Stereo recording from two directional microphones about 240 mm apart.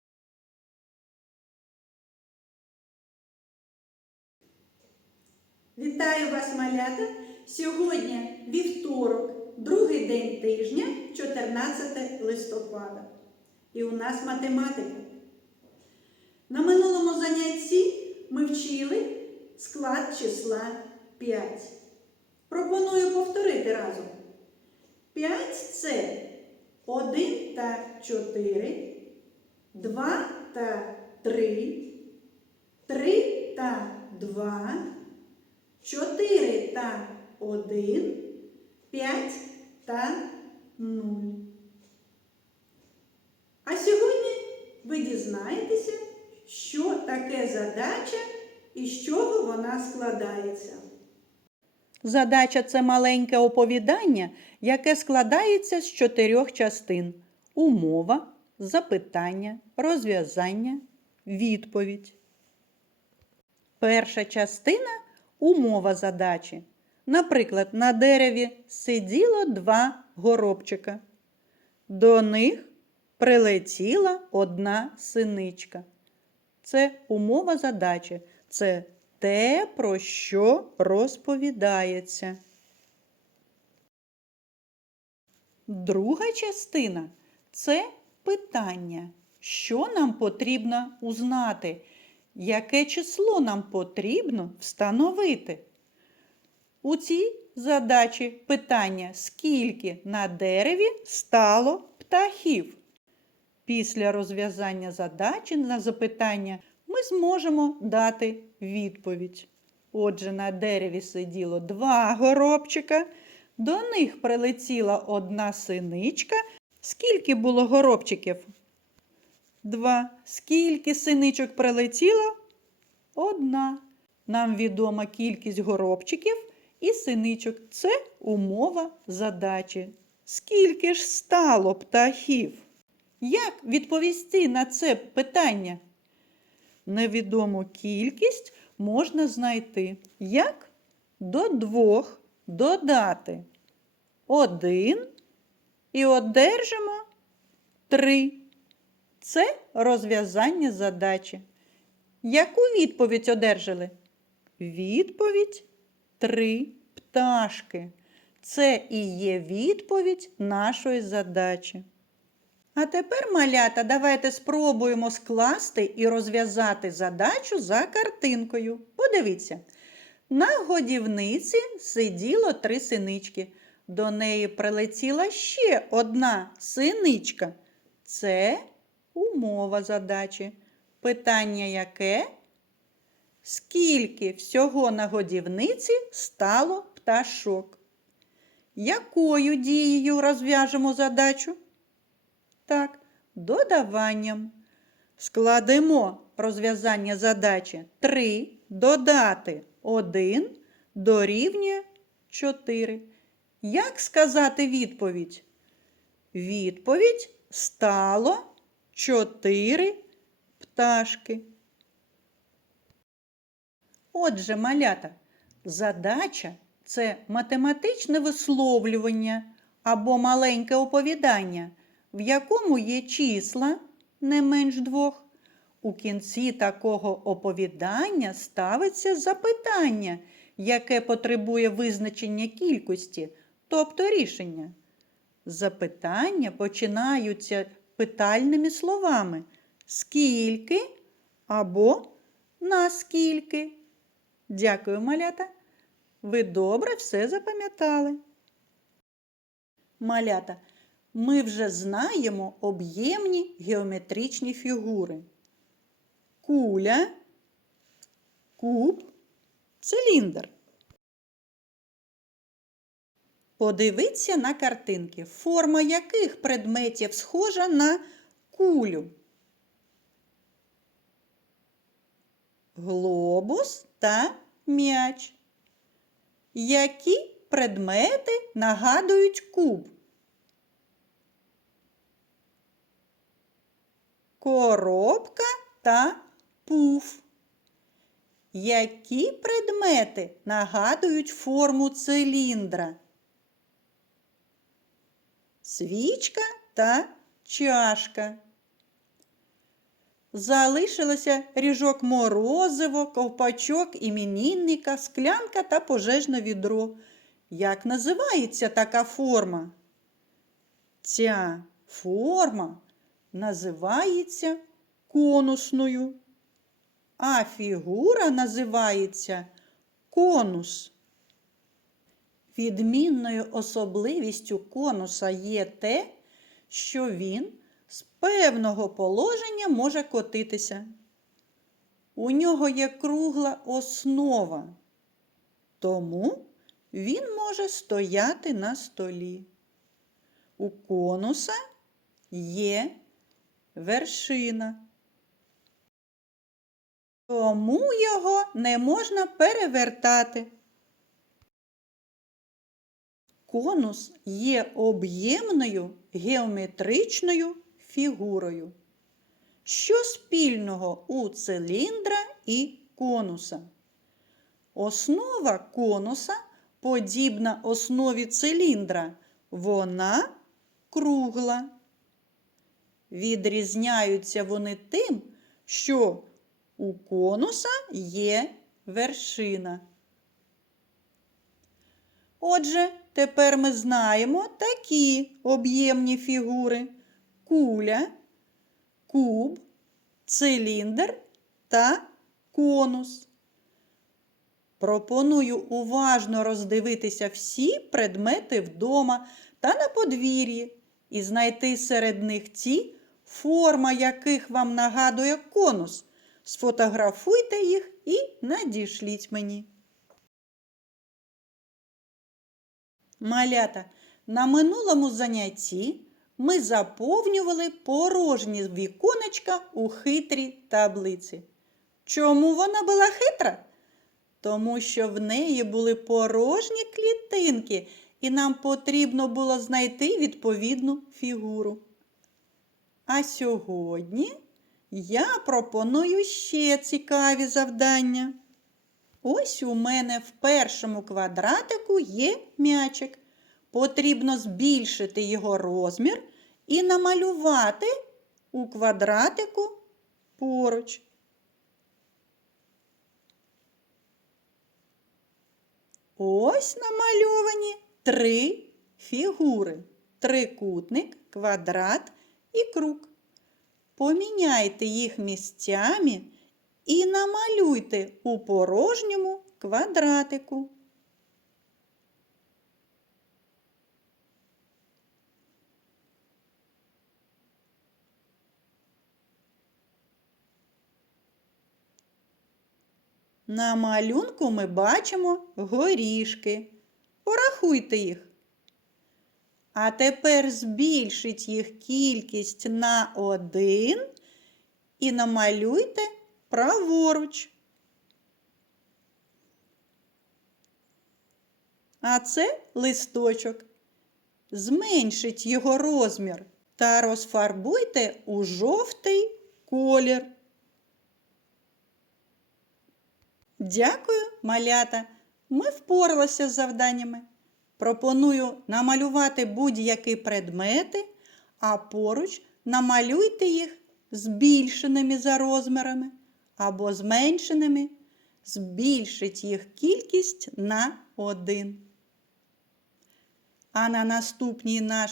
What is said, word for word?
Вітаю вас, малята! Сьогодні вівторок, другий день тижня, чотирнадцяте листопада. І у нас математика. На минулому занятті ми вчили склад числа п'ять. Пропоную повторити разом. п'ять – це один та чотири, два та три, три та два, чотири та один, п'ять та нуль. А сьогодні ви дізнаєтеся, що таке задача і з чого вона складається. Задача – це маленьке оповідання, яке складається з чотирьох частин. Умова, запитання, розв'язання, відповідь. Перша частина – умова задачі. Наприклад, на дереві сиділо два горобчика. До них прилетіла одна синичка. Це умова задачі. Це те, про що розповідається. Друга частина – це питання. Що нам потрібно узнати? Яке число нам потрібно встановити? У цій задачі питання, скільки на дереві стало птахів? Після розв'язання задачі на запитання ми зможемо дати відповідь. Отже, на дереві сиділо два горобчика, до них прилетіла одна синичка. Скільки було горобчиків? Два. Скільки синичок прилетіло? Одна. Нам відома кількість горобчиків і синичок. Це умова задачі. Скільки ж стало птахів? Як відповісти на це питання? Невідому кількість можна знайти. Як? До двох додати один і одержимо три. Це розв'язання задачі. Яку відповідь одержали? Відповідь три пташки. Це і є відповідь нашої задачі. А тепер, малята, давайте спробуємо скласти і розв'язати задачу за картинкою. Подивіться. На годівниці сиділо три синички. До неї прилетіла ще одна синичка. Це умова задачі. Питання яке? Скільки всього на годівниці стало пташок? Якою дією розв'яжемо задачу? Так, додаванням. Складемо розв'язання задачі. три додати один дорівнює чотири. Як сказати відповідь? Відповідь стало чотири пташки. Отже, малята, задача – це математичне висловлювання або маленьке оповідання, в якому є числа не менш двох. У кінці такого оповідання ставиться запитання, яке потребує визначення кількості, тобто рішення. Запитання починаються питальними словами «скільки» або «наскільки». Дякую, малята. Ви добре все запам'ятали. Малята, ми вже знаємо об'ємні геометричні фігури. Куля, куб, циліндр. Подивіться на картинки, форма яких предметів схожа на кулю. Глобус та м'яч. Які предмети нагадують куб? коробка та пуф. Які предмети нагадують форму циліндра? Свічка та чашка. Залишилося ріжок морозиво, ковпачок іменинника, склянка та пожежне відро. Як називається така форма? Ця форма називається конусною, а фігура називається конус. Відмінною особливістю конуса є те, що він з певного положення може котитися. У нього є кругла основа, тому він може стояти на столі. У конуса є вершина, тому його не можна перевертати. Конус є об'ємною геометричною фігурою. Що спільного у циліндра і конуса? Основа конуса подібна основі циліндра. Вона кругла. Відрізняються вони тим, що у конуса є вершина. Отже, тепер ми знаємо такі об'ємні фігури: куля, куб, циліндр та конус. Пропоную уважно роздивитися всі предмети вдома та на подвір'ї і знайти серед них ті, форма яких вам нагадує конус. Сфотографуйте їх і надішліть мені. Малята, на минулому занятті ми заповнювали порожні віконечка у хитрій таблиці. Чому вона була хитра? Тому що в неї були порожні клітинки, і нам потрібно було знайти відповідну фігуру. А сьогодні я пропоную ще цікаві завдання. Ось у мене в першому квадратику є м'ячик. Потрібно збільшити його розмір і намалювати у квадратику поруч. Ось намальовані три фігури: трикутник, квадрат і круг. Поміняйте їх місцями і намалюйте у порожньому квадратику. На малюнку ми бачимо горішки. Порахуйте їх. А тепер збільшіть їх кількість на один і намалюйте праворуч. А це листочок. Зменшіть його розмір та розфарбуйте у жовтий колір. Дякую, малята! Ми впоралися з завданнями. Пропоную намалювати будь-які предмети, а поруч намалюйте їх збільшеними за розмірами або зменшеними. Збільшіть їх кількість на один. А на наступній нашій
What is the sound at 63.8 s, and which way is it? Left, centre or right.
A woman's voice, centre.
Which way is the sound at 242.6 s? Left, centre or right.
Centre.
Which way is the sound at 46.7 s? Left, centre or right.
Centre.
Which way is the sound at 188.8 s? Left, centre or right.
Centre.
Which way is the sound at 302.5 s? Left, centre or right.
Centre.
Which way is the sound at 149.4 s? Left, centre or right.
Centre.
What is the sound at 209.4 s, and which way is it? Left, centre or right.
Speech, centre.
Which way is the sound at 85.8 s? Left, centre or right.
Centre.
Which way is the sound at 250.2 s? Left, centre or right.
Centre.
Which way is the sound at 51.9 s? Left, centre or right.
Centre.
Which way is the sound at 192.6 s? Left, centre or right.
Centre.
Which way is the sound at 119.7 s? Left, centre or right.
Centre.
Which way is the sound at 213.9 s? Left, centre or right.
Centre.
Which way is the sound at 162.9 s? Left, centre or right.
Centre.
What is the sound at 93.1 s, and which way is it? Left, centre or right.
A woman's voice, centre.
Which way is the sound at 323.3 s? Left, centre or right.
Centre.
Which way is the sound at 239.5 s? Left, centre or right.
Centre.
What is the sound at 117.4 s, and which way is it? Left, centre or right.
Speech, centre.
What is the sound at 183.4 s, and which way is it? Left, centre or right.
Speech, centre.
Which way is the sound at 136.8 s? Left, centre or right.
Centre.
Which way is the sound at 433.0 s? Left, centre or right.
Centre.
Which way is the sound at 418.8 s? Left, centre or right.
Centre.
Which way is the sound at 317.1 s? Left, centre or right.
Centre.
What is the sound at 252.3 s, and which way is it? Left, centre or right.
Speech, right.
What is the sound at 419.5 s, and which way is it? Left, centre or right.
Speech, centre.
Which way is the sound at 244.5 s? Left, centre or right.
Centre.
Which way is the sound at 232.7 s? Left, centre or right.
Centre.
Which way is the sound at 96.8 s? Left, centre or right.
Centre.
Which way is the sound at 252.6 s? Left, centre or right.
Centre.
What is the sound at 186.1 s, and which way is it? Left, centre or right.
Speech, centre.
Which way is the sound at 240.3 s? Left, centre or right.
Centre.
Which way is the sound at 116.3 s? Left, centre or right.
Centre.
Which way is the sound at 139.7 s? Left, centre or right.
Centre.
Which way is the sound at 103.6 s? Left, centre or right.
Centre.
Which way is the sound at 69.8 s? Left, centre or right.
Centre.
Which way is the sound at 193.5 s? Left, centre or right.
Centre.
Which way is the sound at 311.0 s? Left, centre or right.
Centre.